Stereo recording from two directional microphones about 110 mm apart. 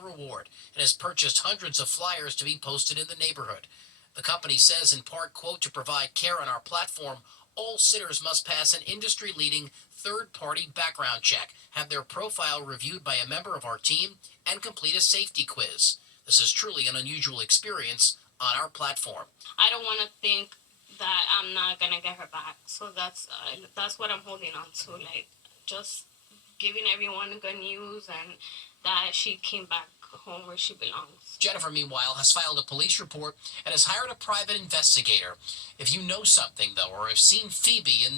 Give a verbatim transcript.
reward and has purchased hundreds of flyers to be posted in the neighborhood. The company says in part, quote, to provide care on our platform, all sitters must pass an industry-leading third-party background check, have their profile reviewed by a member of our team, and complete a safety quiz. This is truly an unusual experience on our platform. I don't want to think that I'm not going to get her back. So that's uh, that's what I'm holding on to, like just giving everyone good news and that she came back home where she belongs. Jennifer, meanwhile, has filed a police report and has hired a private investigator. If you know something, though, or have seen Phoebe in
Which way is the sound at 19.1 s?
15° left (ahead or behind).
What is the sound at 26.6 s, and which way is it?
Speech, 20° left (ahead or behind).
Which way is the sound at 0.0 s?
20° left (ahead or behind).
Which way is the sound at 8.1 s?
20° left (ahead or behind).